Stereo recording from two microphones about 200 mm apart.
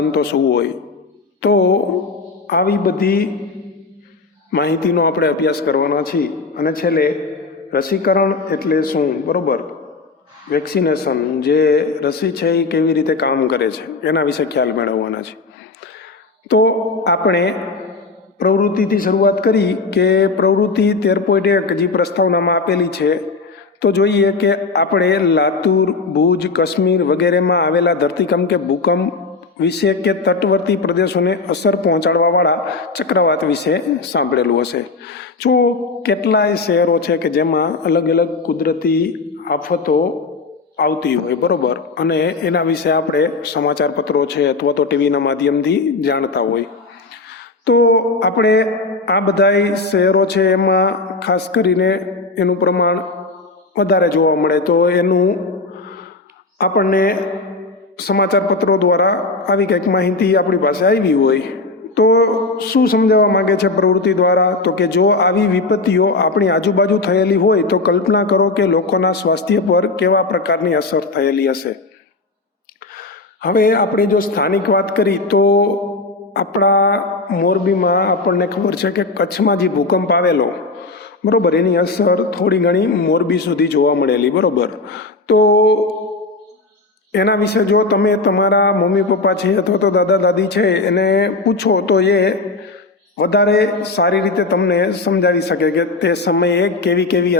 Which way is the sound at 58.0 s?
55° left (ahead or behind).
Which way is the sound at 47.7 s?
55° left (ahead or behind).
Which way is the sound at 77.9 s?
50° left (ahead or behind).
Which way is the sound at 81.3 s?
55° left (ahead or behind).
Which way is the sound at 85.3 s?
55° left (ahead or behind).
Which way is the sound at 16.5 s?
55° left (ahead or behind).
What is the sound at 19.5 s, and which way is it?
A man's voice, 55° left (ahead or behind).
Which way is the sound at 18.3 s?
45° left (ahead or behind).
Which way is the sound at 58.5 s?
55° left (ahead or behind).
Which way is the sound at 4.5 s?
50° left (ahead or behind).